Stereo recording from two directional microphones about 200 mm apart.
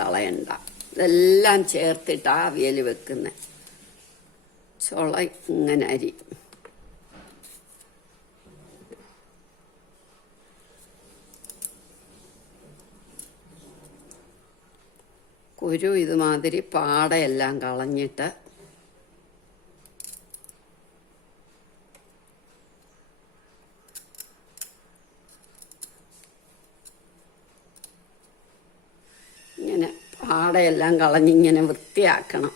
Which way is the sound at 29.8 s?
45° left (ahead or behind).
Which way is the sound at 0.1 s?
50° left (ahead or behind).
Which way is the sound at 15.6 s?
45° left (ahead or behind).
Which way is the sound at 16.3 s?
50° left (ahead or behind).